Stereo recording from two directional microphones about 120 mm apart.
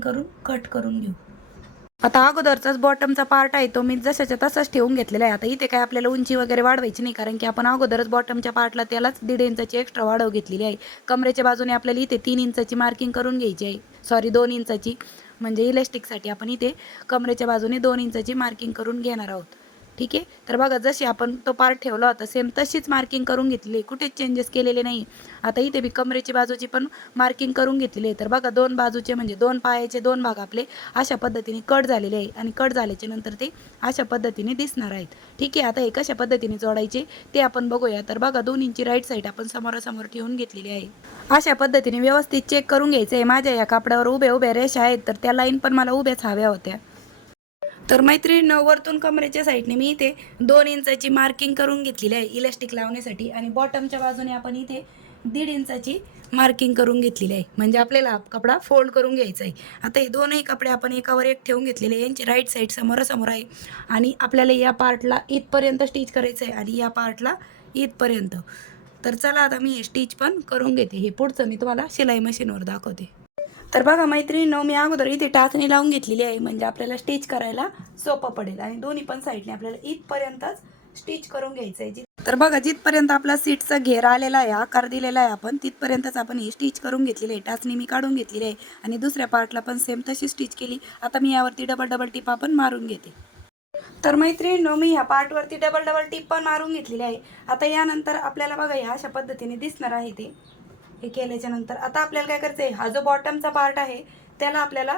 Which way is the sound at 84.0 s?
35° left (ahead or behind).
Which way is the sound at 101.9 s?
15° left (ahead or behind).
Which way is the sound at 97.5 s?
20° left (ahead or behind).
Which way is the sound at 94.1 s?
20° left (ahead or behind).